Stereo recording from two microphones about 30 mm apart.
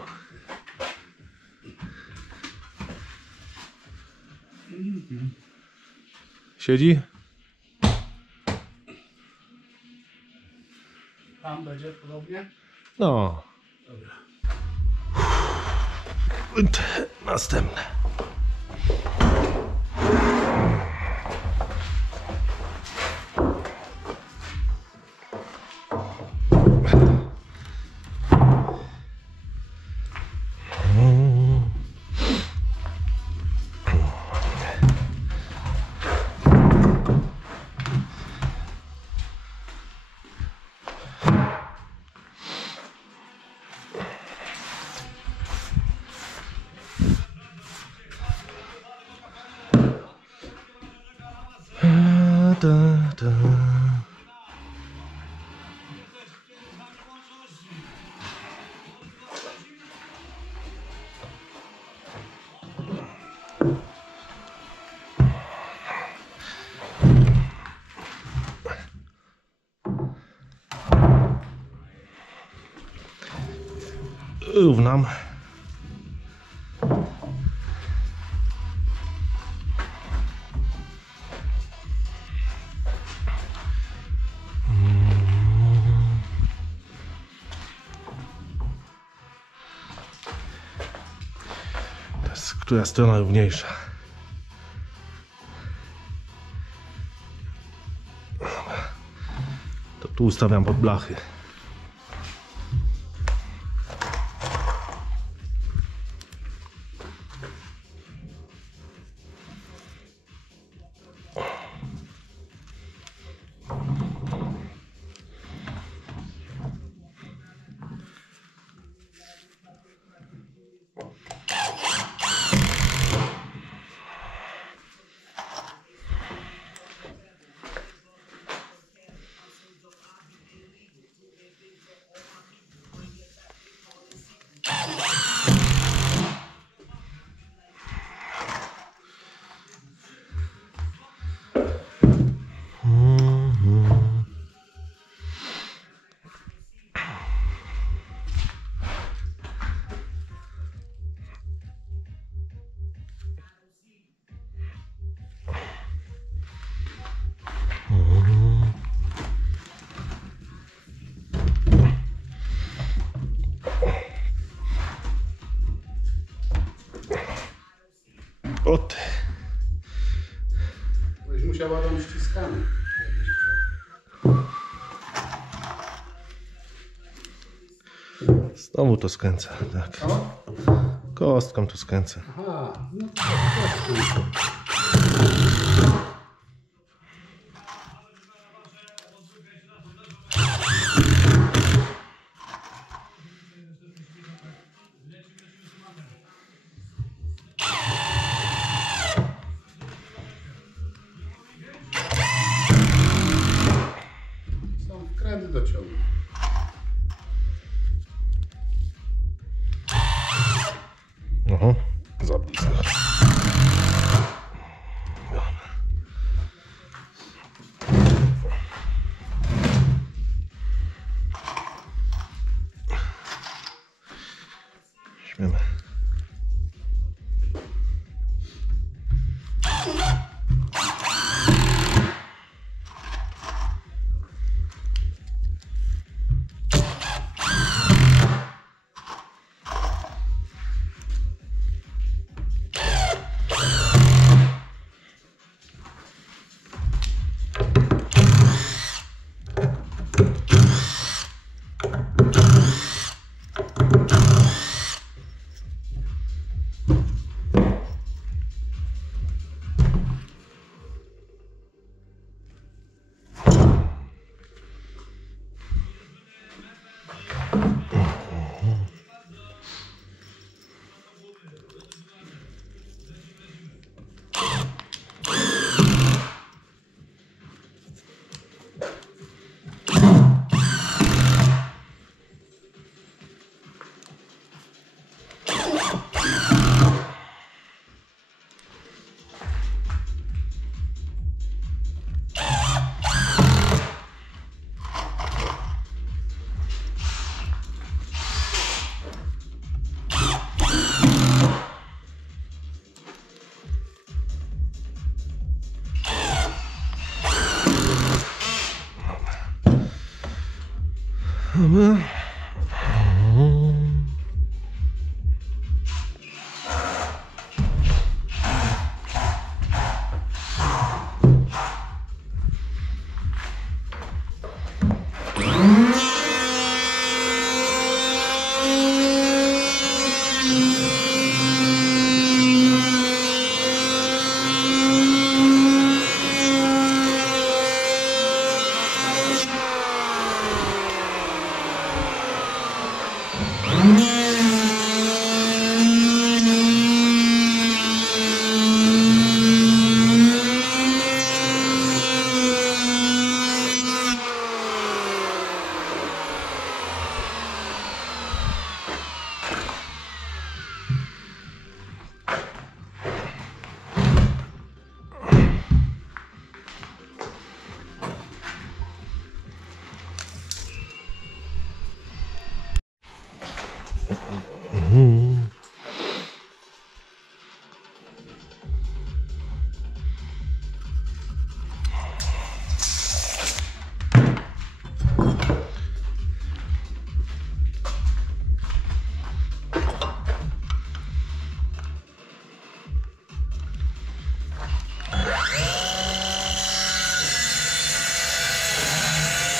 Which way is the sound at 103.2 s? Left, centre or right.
Right.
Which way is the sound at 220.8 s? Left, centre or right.
Centre.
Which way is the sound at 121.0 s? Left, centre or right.
Right.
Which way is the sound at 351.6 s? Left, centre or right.
Right.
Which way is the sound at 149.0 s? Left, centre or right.
Centre.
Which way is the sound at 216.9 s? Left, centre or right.
Centre.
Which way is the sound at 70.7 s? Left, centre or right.
Centre.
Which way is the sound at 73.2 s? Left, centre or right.
Centre.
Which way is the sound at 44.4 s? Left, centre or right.
Right.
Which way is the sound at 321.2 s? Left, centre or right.
Right.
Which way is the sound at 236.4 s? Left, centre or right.
Right.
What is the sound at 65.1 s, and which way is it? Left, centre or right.
Music, centre.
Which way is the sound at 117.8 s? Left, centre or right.
Centre.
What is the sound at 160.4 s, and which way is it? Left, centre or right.
Music, centre.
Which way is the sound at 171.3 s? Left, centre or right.
Centre.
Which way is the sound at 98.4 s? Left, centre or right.
Centre.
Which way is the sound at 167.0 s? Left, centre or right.
Centre.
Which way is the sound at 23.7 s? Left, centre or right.
Centre.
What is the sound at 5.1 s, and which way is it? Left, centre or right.
Speech, centre.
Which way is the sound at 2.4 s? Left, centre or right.
Right.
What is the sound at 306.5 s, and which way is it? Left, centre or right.
Music, centre.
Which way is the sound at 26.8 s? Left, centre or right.
Centre.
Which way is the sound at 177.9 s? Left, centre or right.
Centre.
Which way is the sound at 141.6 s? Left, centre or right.
Centre.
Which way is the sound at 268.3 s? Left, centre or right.
Centre.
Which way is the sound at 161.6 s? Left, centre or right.
Centre.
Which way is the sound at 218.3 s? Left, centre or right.
Centre.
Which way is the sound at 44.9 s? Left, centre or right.
Centre.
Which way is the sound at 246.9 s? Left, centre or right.
Right.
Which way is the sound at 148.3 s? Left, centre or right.
Right.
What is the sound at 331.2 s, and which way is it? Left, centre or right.
Vehicle, right.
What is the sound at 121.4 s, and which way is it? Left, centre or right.
Drill, right.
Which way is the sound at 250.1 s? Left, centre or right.
Right.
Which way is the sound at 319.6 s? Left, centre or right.
Centre.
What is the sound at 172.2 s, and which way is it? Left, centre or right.
Whistling, centre.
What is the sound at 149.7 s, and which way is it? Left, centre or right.
Music, centre.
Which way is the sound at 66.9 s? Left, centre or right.
Right.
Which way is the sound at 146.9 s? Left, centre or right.
Centre.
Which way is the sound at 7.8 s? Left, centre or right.
Right.